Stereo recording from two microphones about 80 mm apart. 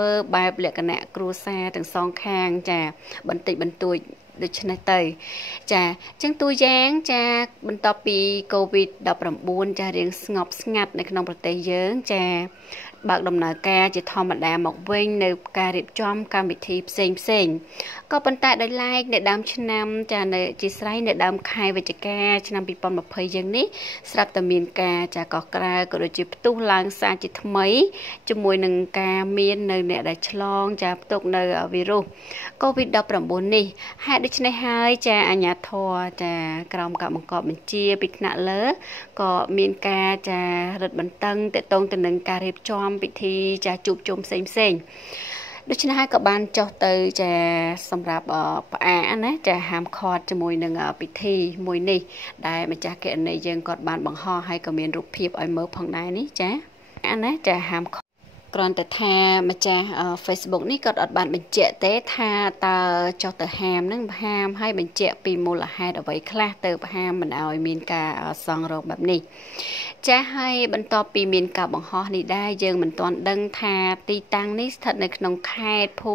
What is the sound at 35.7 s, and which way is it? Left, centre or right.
Speech, left.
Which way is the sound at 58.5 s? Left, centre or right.
Left.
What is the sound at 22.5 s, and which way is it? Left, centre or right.
Speech, left.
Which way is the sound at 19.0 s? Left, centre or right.
Left.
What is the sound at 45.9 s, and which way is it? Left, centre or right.
A woman's voice, left.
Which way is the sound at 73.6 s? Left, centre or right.
Left.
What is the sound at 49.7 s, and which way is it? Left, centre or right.
Speech, centre.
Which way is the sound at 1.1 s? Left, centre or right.
Left.